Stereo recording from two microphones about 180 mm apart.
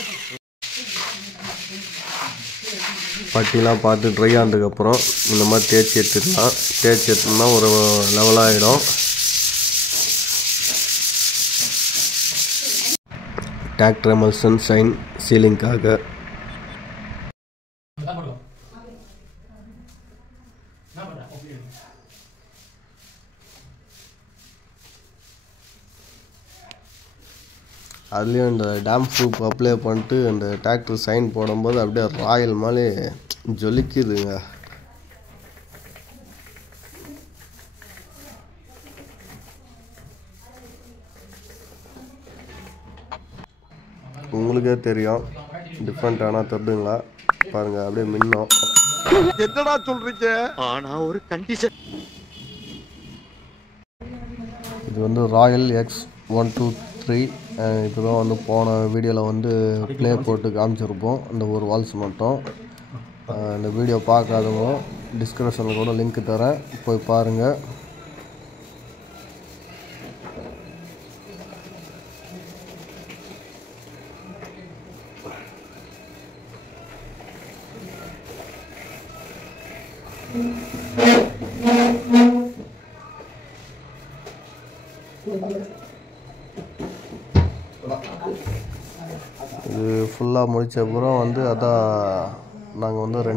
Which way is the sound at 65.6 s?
10° left (ahead or behind).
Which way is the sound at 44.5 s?
15° left (ahead or behind).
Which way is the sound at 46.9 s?
5° left (ahead or behind).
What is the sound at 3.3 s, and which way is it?
Rub, 15° left (ahead or behind).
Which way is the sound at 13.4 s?
25° left (ahead or behind).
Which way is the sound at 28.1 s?
20° left (ahead or behind).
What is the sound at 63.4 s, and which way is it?
Speech, 20° left (ahead or behind).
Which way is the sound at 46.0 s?
5° left (ahead or behind).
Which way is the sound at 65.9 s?
20° left (ahead or behind).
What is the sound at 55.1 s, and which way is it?
Speech, 25° left (ahead or behind).